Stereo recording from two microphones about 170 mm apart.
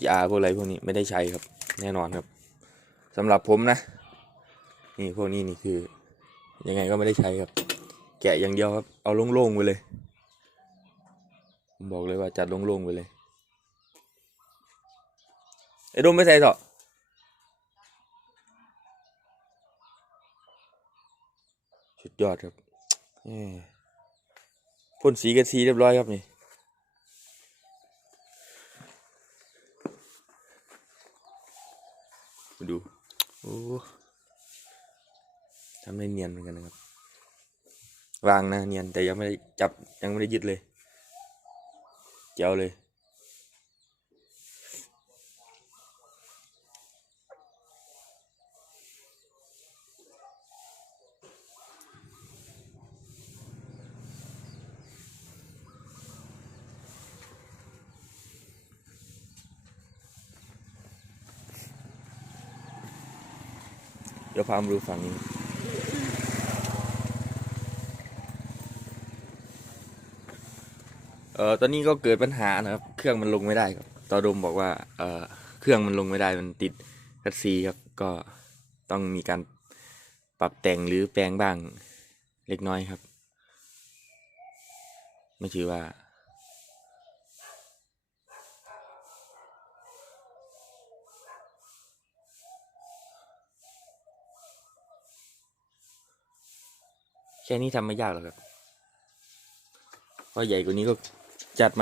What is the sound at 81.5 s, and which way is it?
Speech, 10° right (ahead or behind).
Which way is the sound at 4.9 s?
15° right (ahead or behind).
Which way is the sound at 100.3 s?
30° right (ahead or behind).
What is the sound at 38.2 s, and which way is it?
Speech, 20° right (ahead or behind).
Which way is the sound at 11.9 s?
25° right (ahead or behind).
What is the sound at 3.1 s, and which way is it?
Speech, 20° right (ahead or behind).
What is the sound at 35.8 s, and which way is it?
Speech, 5° right (ahead or behind).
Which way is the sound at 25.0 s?
15° right (ahead or behind).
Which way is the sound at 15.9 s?
15° right (ahead or behind).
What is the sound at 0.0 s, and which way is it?
Speech, 5° right (ahead or behind).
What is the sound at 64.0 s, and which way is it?
Speech, 15° right (ahead or behind).